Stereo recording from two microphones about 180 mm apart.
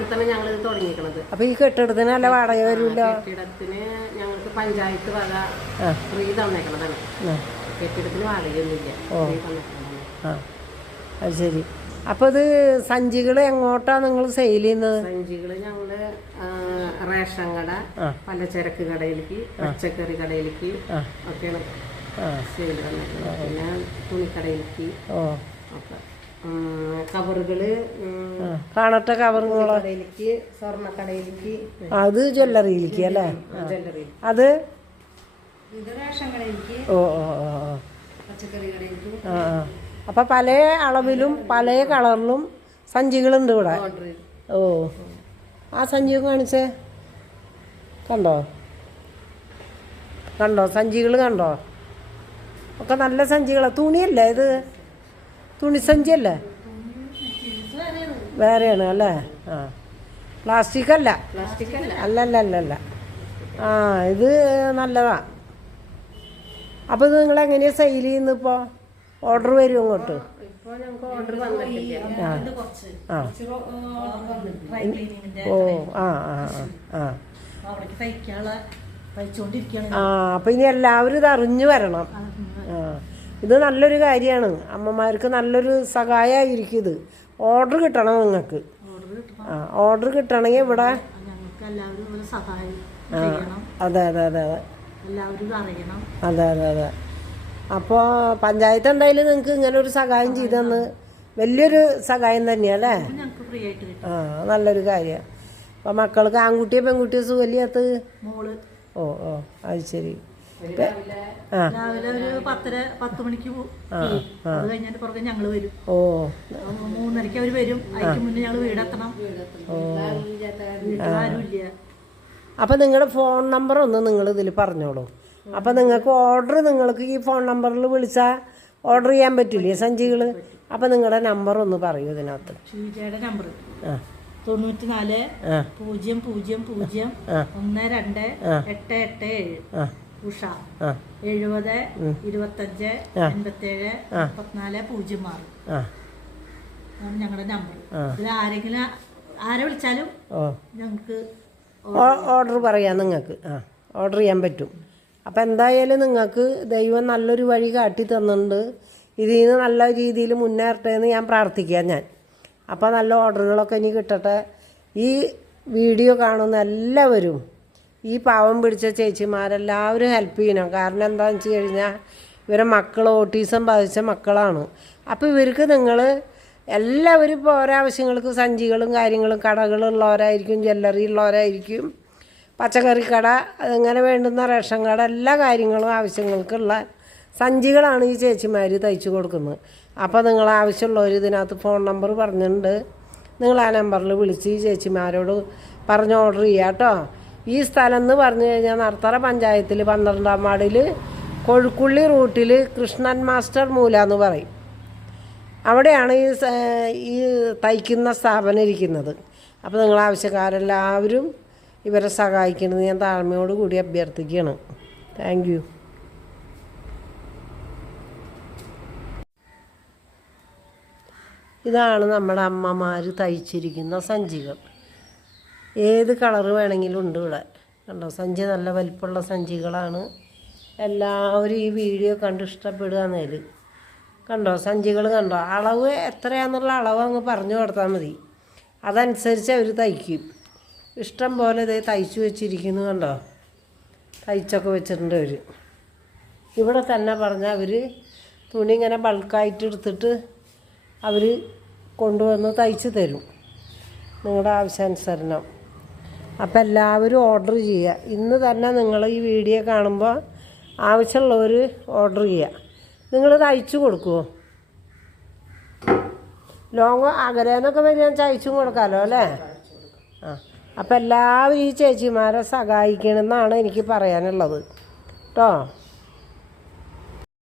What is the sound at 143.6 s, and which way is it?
A woman's voice, 20° right (ahead or behind).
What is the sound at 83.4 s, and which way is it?
A woman's voice, 10° right (ahead or behind).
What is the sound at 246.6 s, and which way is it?
Speech, 20° left (ahead or behind).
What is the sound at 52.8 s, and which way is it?
A woman's voice, 10° right (ahead or behind).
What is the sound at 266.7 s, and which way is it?
A woman's voice, 10° left (ahead or behind).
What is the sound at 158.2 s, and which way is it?
A woman's voice, 30° right (ahead or behind).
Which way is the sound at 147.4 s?
15° right (ahead or behind).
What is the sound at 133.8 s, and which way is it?
A woman's voice, 10° right (ahead or behind).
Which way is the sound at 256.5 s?
30° left (ahead or behind).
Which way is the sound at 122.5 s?
20° right (ahead or behind).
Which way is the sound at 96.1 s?
15° right (ahead or behind).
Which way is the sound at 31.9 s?
20° right (ahead or behind).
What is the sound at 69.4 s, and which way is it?
A woman's voice, 10° right (ahead or behind).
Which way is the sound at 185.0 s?
Centre (ahead or behind).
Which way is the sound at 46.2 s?
20° right (ahead or behind).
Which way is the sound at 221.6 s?
Centre (ahead or behind).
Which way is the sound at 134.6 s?
35° right (ahead or behind).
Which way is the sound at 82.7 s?
10° right (ahead or behind).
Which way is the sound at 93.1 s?
15° right (ahead or behind).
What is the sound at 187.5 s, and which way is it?
A woman's voice, 15° right (ahead or behind).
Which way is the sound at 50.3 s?
5° right (ahead or behind).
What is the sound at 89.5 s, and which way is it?
A woman's voice, 15° right (ahead or behind).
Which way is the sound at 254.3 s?
5° right (ahead or behind).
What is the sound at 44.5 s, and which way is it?
A woman's voice, 30° right (ahead or behind).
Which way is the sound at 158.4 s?
20° right (ahead or behind).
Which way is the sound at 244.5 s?
5° left (ahead or behind).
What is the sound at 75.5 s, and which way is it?
A woman's voice, 10° right (ahead or behind).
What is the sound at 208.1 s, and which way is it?
A woman's voice, 5° right (ahead or behind).